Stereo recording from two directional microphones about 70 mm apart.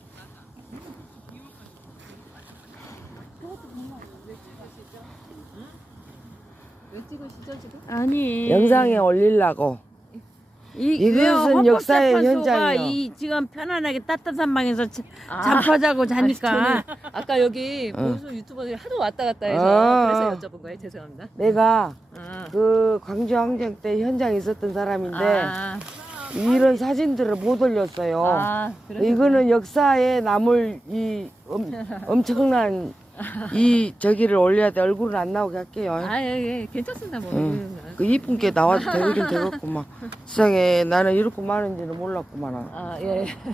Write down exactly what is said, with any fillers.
왜 찍으시죠 지금? 아니 영상에 올리려고. 이, 이것은 역사의 현장이요. 이 지금 편안하게 따뜻한 방에서 아, 잠자고 자니까. 아까 여기 어. 보수 유튜버들이 하도 왔다 갔다 해서 어. 그래서 여쭤본 거예요. 죄송합니다. 내가 어. 그 광주항쟁 때 현장에 있었던 사람인데 아. 이런 사진들을 못 올렸어요. 아, 이거는 역사에 남을 이 엄, 엄청난 이 저기를 올려야 돼. 얼굴은 안 나오게 할게요. 아, 예, 예. 괜찮습니다. 뭐. 응. 그 이쁜 게 나와도 되긴 되겠구만. 세상에 나는 이렇게 많은지는 몰랐구만. 아, 예.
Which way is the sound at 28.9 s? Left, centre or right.
Centre.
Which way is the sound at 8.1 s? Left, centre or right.
Left.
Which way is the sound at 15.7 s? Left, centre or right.
Centre.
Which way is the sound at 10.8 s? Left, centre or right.
Centre.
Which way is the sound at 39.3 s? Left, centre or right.
Centre.